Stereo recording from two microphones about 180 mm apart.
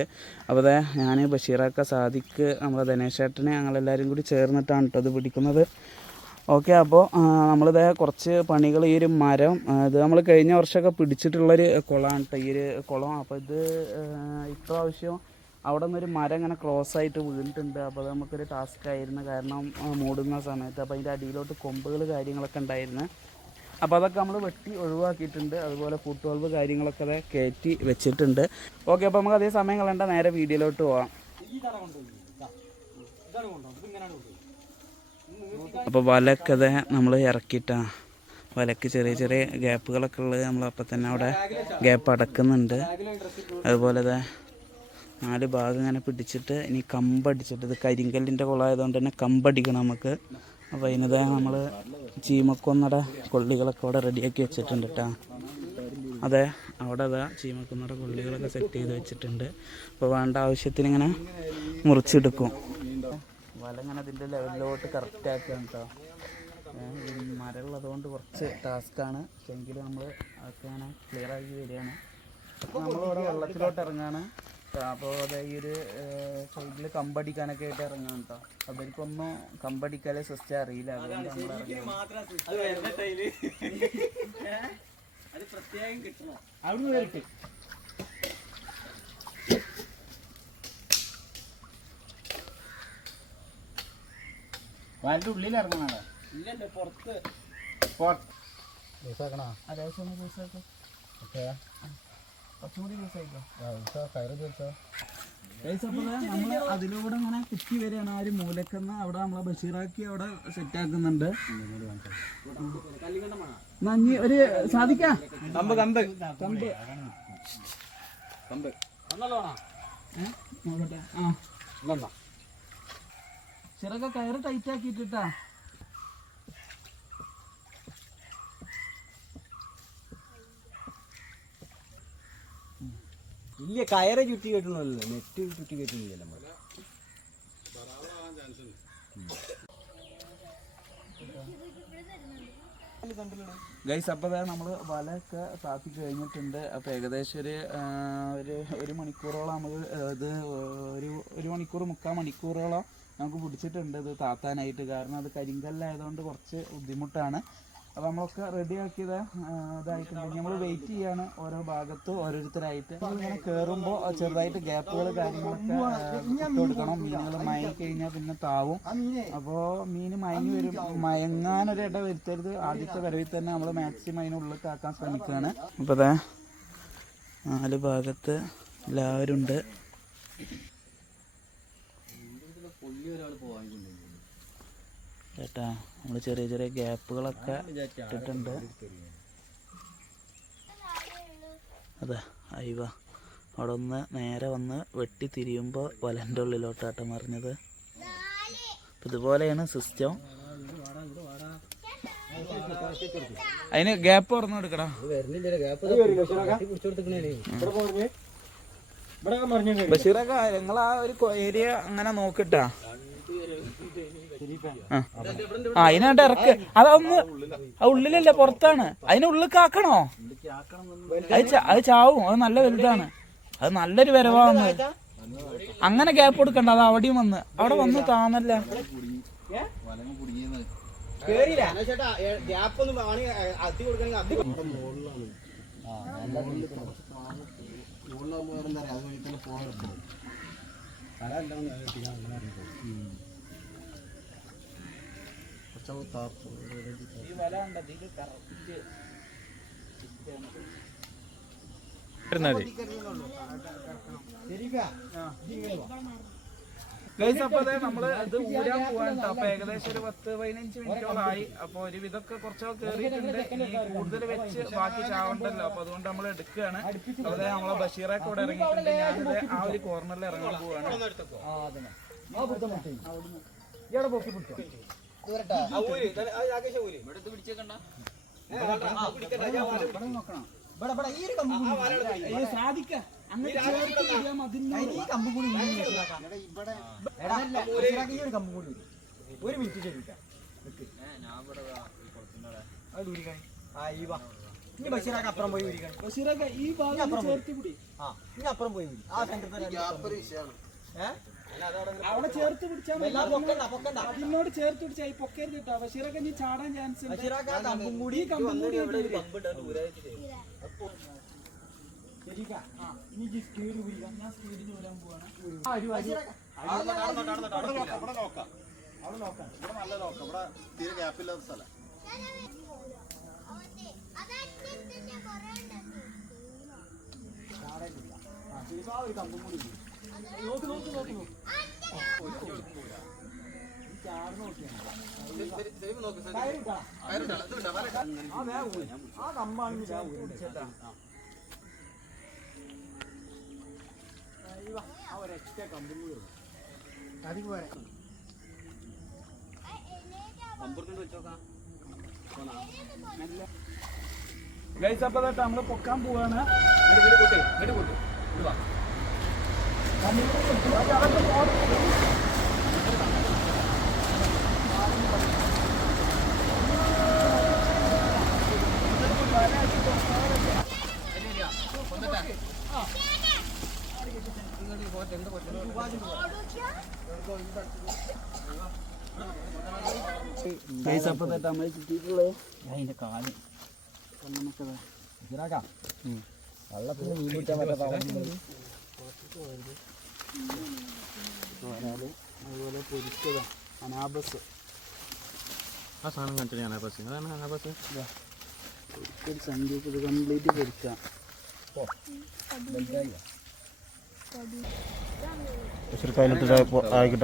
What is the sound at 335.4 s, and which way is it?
Speech, 20° right (ahead or behind).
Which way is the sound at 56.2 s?
10° right (ahead or behind).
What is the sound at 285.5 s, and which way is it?
Speech, 50° right (ahead or behind).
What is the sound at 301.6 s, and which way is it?
Speech, 30° right (ahead or behind).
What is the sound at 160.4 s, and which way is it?
Speech, 15° right (ahead or behind).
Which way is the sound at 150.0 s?
20° right (ahead or behind).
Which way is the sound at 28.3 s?
Centre (ahead or behind).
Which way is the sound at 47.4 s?
20° right (ahead or behind).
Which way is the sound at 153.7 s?
25° right (ahead or behind).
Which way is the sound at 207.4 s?
Centre (ahead or behind).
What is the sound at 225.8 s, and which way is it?
A man's voice, 5° right (ahead or behind).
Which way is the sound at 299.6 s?
Centre (ahead or behind).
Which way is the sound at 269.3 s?
15° right (ahead or behind).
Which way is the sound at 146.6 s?
5° right (ahead or behind).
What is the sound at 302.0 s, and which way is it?
Speech, 50° right (ahead or behind).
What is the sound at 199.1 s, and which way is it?
Speech, centre (ahead or behind).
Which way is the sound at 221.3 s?
10° right (ahead or behind).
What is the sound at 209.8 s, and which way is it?
Speech, 20° right (ahead or behind).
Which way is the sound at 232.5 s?
40° right (ahead or behind).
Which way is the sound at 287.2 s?
10° left (ahead or behind).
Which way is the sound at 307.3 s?
25° left (ahead or behind).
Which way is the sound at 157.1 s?
15° right (ahead or behind).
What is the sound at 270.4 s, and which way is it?
Speech, 90° right.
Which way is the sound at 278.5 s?
50° right (ahead or behind).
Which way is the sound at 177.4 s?
5° right (ahead or behind).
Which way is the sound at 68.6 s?
25° right (ahead or behind).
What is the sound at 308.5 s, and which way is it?
A man's voice, 20° right (ahead or behind).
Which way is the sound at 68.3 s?
45° right (ahead or behind).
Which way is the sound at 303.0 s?
30° left (ahead or behind).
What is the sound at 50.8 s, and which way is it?
Speech, 35° right (ahead or behind).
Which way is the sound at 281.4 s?
50° right (ahead or behind).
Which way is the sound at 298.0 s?
10° left (ahead or behind).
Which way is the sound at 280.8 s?
20° left (ahead or behind).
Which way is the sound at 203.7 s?
5° right (ahead or behind).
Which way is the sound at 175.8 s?
5° right (ahead or behind).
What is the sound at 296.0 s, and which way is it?
Speech, 55° right (ahead or behind).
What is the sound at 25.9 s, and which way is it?
Speech, 30° left (ahead or behind).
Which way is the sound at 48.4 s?
Centre (ahead or behind).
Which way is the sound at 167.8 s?
10° right (ahead or behind).